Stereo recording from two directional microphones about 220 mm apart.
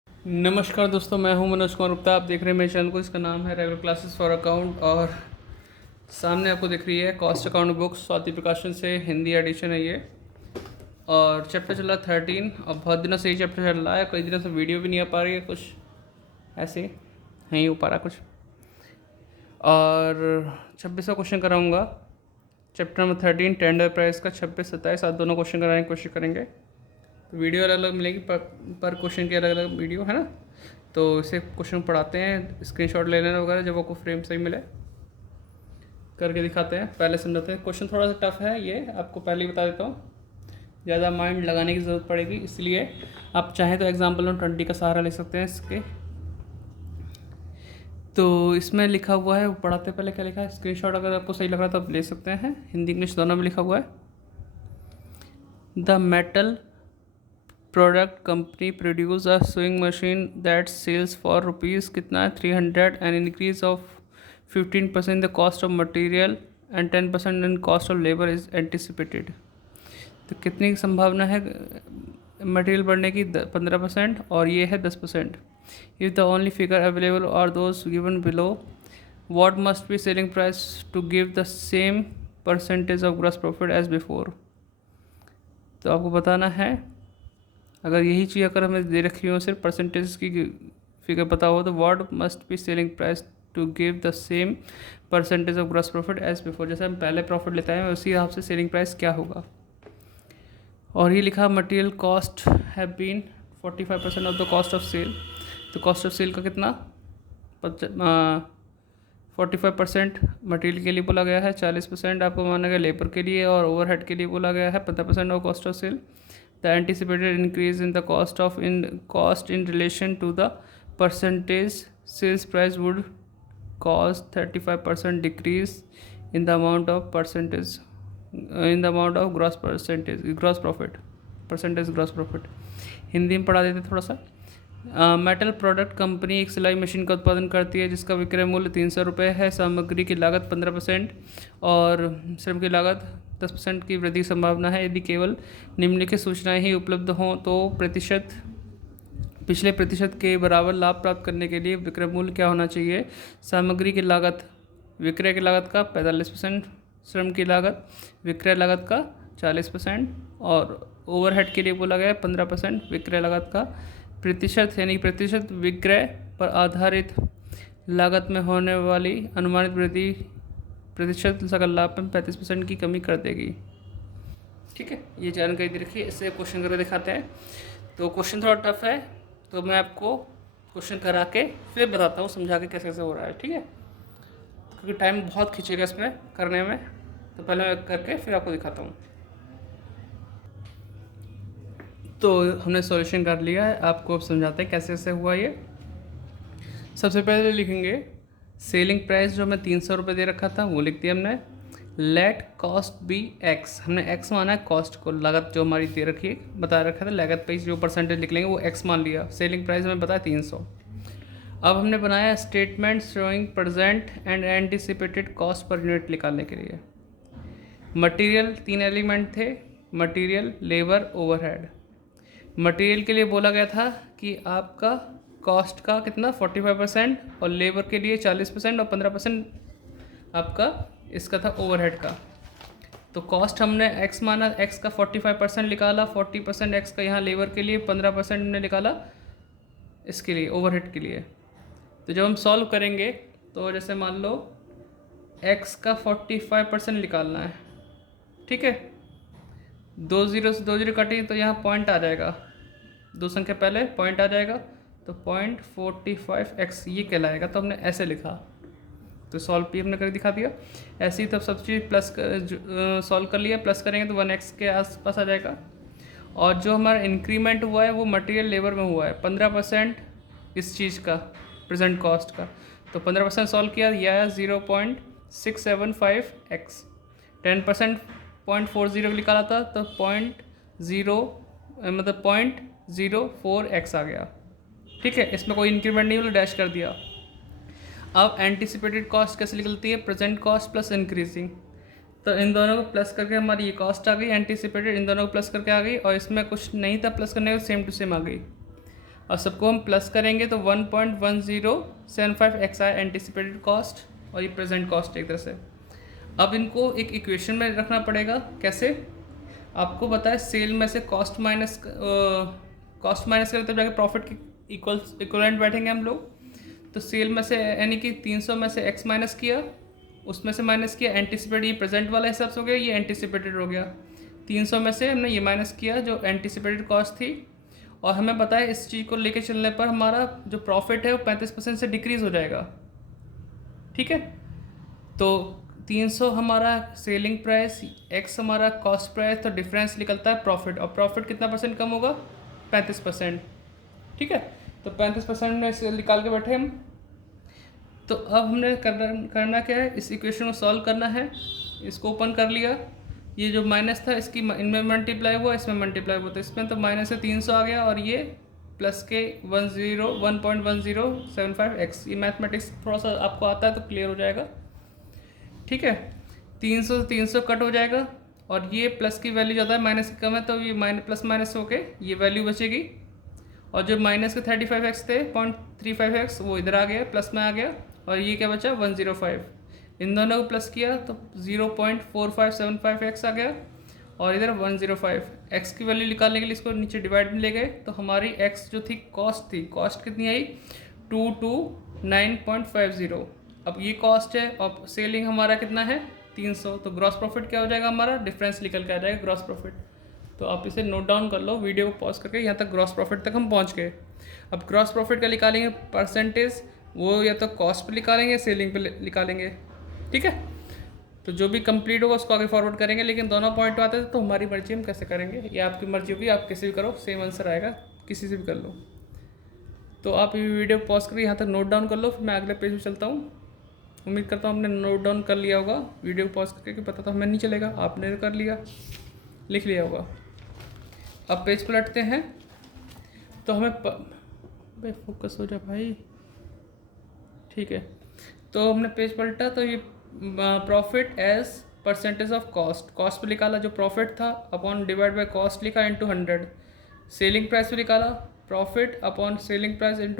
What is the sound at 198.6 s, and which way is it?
Speech, 45° left (ahead or behind).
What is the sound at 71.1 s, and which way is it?
Speech, 50° left (ahead or behind).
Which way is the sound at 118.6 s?
45° left (ahead or behind).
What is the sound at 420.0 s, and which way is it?
Speech, 40° left (ahead or behind).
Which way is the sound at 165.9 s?
45° left (ahead or behind).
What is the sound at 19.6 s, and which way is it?
Speech, 40° left (ahead or behind).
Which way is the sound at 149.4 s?
45° left (ahead or behind).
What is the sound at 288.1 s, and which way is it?
Speech, 45° left (ahead or behind).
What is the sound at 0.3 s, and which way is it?
Speech, 35° left (ahead or behind).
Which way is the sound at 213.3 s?
45° left (ahead or behind).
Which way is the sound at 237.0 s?
45° left (ahead or behind).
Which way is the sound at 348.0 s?
45° left (ahead or behind).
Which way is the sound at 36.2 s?
40° left (ahead or behind).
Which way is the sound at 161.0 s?
45° left (ahead or behind).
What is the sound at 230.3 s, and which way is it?
Speech, 45° left (ahead or behind).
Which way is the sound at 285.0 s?
45° left (ahead or behind).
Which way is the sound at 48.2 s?
45° left (ahead or behind).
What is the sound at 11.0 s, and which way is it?
Speech, 45° left (ahead or behind).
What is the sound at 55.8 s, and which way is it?
Speech, 45° left (ahead or behind).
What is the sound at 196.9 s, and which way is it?
Speech, 45° left (ahead or behind).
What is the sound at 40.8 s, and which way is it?
Speech, 35° left (ahead or behind).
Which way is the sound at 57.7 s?
50° left (ahead or behind).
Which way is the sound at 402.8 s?
50° left (ahead or behind).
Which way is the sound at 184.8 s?
35° left (ahead or behind).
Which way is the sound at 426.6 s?
50° left (ahead or behind).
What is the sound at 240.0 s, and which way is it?
Speech, 45° left (ahead or behind).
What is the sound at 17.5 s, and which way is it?
Speech, 40° left (ahead or behind).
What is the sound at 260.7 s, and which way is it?
Speech, 45° left (ahead or behind).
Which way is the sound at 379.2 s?
45° left (ahead or behind).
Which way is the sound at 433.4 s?
40° left (ahead or behind).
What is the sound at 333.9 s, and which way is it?
A woman's voice, 40° left (ahead or behind).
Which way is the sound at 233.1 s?
45° left (ahead or behind).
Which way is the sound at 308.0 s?
45° left (ahead or behind).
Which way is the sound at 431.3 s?
50° left (ahead or behind).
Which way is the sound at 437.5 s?
35° left (ahead or behind).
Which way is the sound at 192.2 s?
40° left (ahead or behind).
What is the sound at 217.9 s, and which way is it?
Speech, 45° left (ahead or behind).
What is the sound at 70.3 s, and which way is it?
Speech, 45° left (ahead or behind).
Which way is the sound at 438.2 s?
50° left (ahead or behind).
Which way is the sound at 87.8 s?
45° left (ahead or behind).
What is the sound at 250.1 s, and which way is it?
Speech, 50° left (ahead or behind).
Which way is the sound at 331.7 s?
40° left (ahead or behind).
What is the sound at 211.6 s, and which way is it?
Speech, 45° left (ahead or behind).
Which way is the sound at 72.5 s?
50° left (ahead or behind).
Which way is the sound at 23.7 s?
40° left (ahead or behind).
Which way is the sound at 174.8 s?
45° left (ahead or behind).